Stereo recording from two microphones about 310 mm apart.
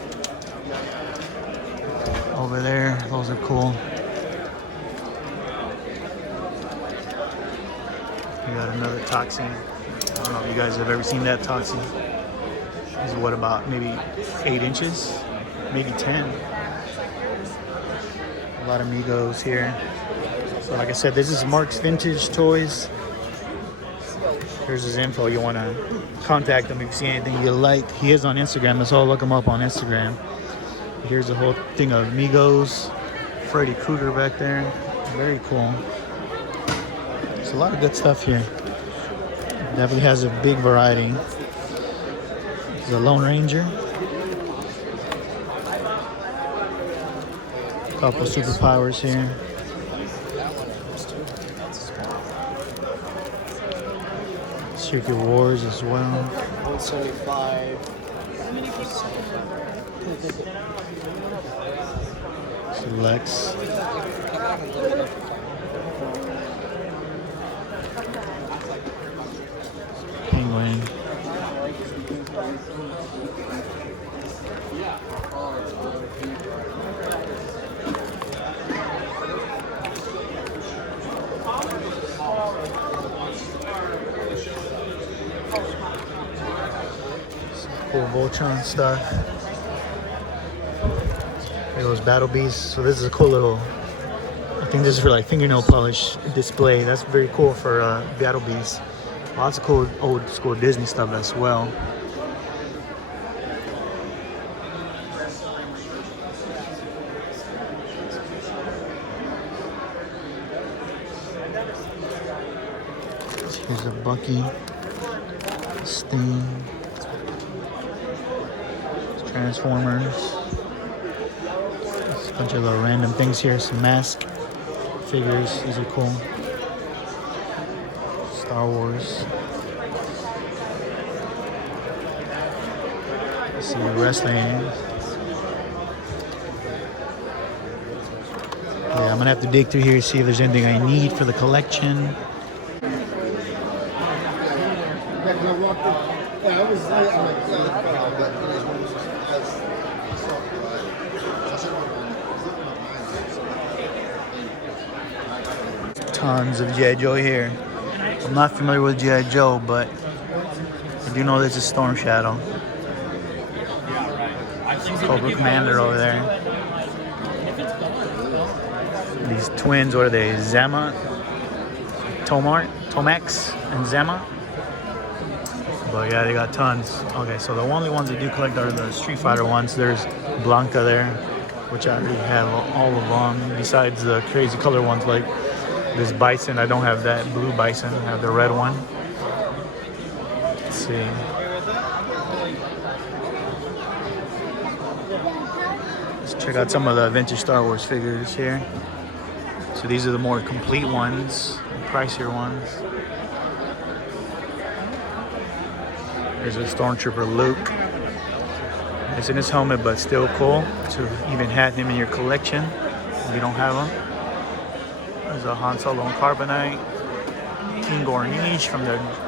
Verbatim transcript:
Over there, those are cool. We got another Toxie. I don't know if you guys have ever seen that Toxie. It's what, about maybe eight inches? Maybe ten. A lot of Migos here. So like I said, this is Mark's Vintage Toys. Here's his info. You want to contact him if you see anything you like. He is on Instagram, so look him up on Instagram. Here's a whole thing of Migos. Freddy Krueger back there. Very cool. There's a lot of good stuff here. Definitely has a big variety. There's a Lone Ranger. A couple superpowers here. Secret Wars as well. one seventy-five. Lex. Penguin. Some cool Voltron stuff. Those Battle Beasts. So this is a cool little, I think this is for like fingernail polish display. That's very cool for uh, Battle Beasts. Lots of cool old school Disney stuff as well. Here's a Bucky, Sting, Transformers. A bunch of little random things here. Some mask figures. These are cool. Star Wars. Let's see wrestling. Yeah, I'm gonna have to dig through here to see if there's anything I need for the collection. Tons of G I Joe here. I'm not familiar with G I Joe, but I do know this is Storm Shadow. Cobra Commander over there. These twins, what are they? Zama, Tomar, Tomax, and Zama. But yeah, they got tons. Okay, so the only ones I do collect are the Street Fighter ones. There's Blanca there, which I already have all of them, besides the crazy color ones like this Bison. I don't have that blue Bison. I have the red one. Let's see. Let's check out some of the vintage Star Wars figures here. So these are the more complete ones, the pricier ones. There's a Stormtrooper Luke. It's in his helmet, but still cool to even have him in your collection if you don't have him. There's a Han Solo and Carbonite. King Gornish from the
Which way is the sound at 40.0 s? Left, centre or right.
Centre.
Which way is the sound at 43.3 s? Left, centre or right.
Centre.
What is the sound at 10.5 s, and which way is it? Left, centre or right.
Speech, centre.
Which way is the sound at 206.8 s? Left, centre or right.
Centre.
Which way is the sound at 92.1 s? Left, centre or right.
Centre.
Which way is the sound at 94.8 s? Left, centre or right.
Centre.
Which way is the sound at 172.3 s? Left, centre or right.
Centre.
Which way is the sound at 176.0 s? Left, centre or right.
Centre.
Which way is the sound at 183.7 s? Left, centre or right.
Centre.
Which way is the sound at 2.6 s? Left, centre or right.
Centre.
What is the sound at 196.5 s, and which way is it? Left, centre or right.
Speech, centre.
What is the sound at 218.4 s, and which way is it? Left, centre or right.
Speech, centre.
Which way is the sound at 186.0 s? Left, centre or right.
Centre.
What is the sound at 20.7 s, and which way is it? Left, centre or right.
Speech, centre.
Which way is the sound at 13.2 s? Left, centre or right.
Centre.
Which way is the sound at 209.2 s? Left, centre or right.
Centre.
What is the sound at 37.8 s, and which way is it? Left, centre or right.
Speech, centre.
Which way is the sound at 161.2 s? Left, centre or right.
Centre.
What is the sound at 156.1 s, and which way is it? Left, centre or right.
Speech, centre.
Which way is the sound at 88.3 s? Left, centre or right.
Centre.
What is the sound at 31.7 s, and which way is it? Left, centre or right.
Speech, centre.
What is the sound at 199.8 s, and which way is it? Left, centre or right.
Speech, centre.